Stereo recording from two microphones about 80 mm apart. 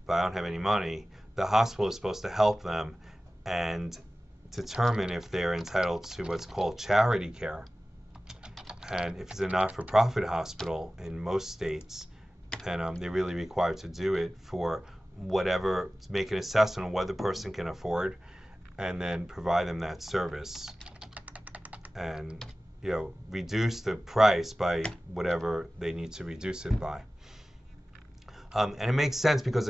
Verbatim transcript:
but I don't have any money, the hospital is supposed to help them and determine if they're entitled to what's called charity care. And if it's a not-for-profit hospital in most states, then um, they're really required to do it for whatever, to make an assessment on what the person can afford, and then provide them that service. And, you know, reduce the price by whatever they need to reduce it by. Um, and it makes sense because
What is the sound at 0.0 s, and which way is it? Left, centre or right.
Speech, centre.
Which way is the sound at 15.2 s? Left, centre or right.
Centre.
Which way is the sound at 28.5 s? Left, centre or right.
Centre.